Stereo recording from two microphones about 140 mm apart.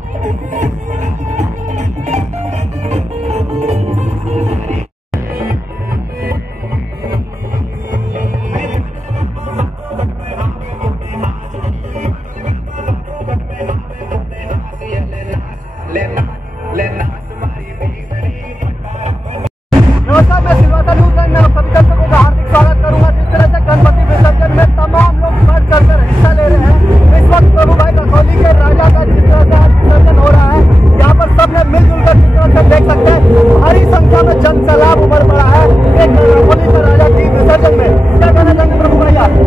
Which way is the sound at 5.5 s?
90° right.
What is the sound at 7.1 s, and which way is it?
Music, 75° right (ahead or behind).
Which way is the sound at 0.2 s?
60° right (ahead or behind).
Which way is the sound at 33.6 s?
20° left (ahead or behind).